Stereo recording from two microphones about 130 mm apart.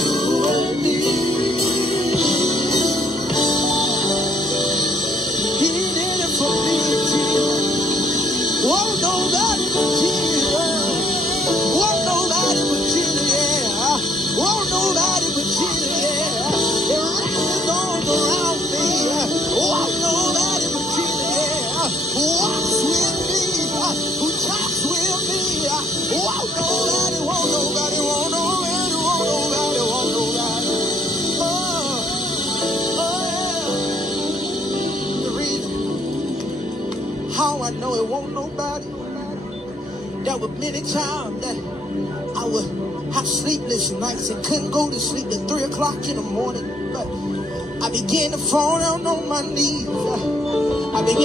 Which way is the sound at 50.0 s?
5° right (ahead or behind).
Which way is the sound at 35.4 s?
70° right (ahead or behind).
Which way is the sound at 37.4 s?
Centre (ahead or behind).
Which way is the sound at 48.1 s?
5° right (ahead or behind).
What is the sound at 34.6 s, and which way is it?
Music, 35° left (ahead or behind).